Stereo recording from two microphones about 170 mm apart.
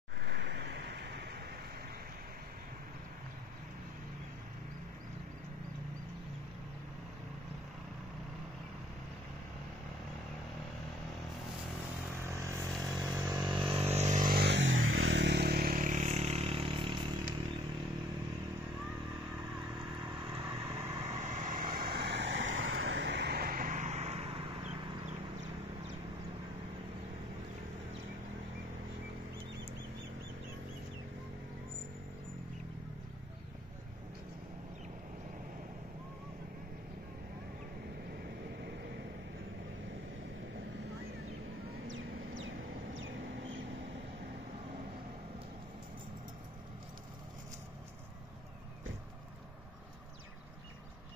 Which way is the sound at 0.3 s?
90° right.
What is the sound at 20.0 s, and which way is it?
Vehicle, 30° right (ahead or behind).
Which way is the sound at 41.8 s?
90° right.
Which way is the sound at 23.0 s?
70° right (ahead or behind).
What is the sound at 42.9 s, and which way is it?
Vehicle, 90° right.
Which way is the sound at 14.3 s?
80° right.